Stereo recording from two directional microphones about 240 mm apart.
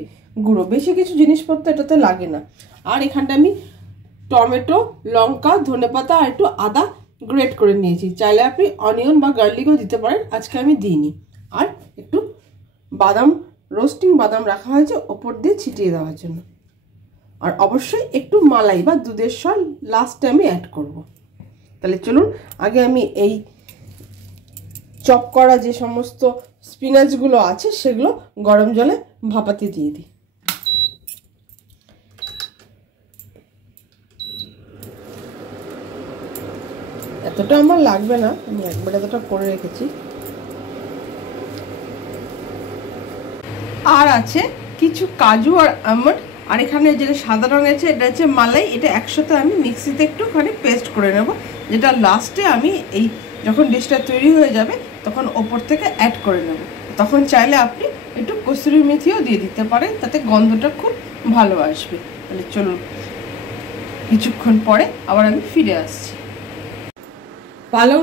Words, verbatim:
গুঁড়ো, বেশি কিছু জিনিসপত্র এটাতে লাগে না। আর এখানটা আমি টমেটো, লঙ্কা, ধনেপাতা আর একটু আদা গ্রেট করে নিয়েছি। চাইলে আপনি অনিয়ন বা গার্লিকও দিতে পারেন, আজকে আমি দিইনি। আর একটু বাদাম, রোস্টিং বাদাম রাখা হয়েছে ওপর দিয়ে ছিটিয়ে দেওয়ার জন্য। আর অবশ্যই একটু মালাই বা দুধের স্বর লাস্টে আমি অ্যাড করব। তাহলে চলুন আগে আমি এই চপ করা যে সমস্ত স্পিনাচগুলো আছে সেগুলো গরম জলে ভাপাতে দিয়ে দিই। এতটা আমার লাগবে না, আমি একবার এতটা করে রেখেছি। আর আছে কিছু কাজু আর আমন্ড, আর এখানে যেটা সাদা রঙ আছে এটা হচ্ছে মালাই। এটা একসাথে আমি মিক্সিতে একটুখানি পেস্ট করে নেব, যেটা লাস্টে আমি এই যখন ডিশটা তৈরি হয়ে যাবে তখন ওপর থেকে অ্যাড করে নেব। তখন চাইলে আপনি একটু কসুরি মেথিও দিয়ে দিতে পারেন, তাতে গন্ধটা খুব ভালো আসবে। তাহলে চলুন কিছুক্ষণ পরে আবার আমি ফিরে আসছি। পালং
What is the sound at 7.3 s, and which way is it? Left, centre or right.
Speech, right.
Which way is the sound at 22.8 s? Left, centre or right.
Right.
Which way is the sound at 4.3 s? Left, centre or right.
Right.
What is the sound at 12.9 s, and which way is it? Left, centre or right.
Speech, right.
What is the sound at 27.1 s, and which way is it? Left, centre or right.
Speech, right.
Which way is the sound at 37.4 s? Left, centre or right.
Right.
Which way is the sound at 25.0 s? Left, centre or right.
Right.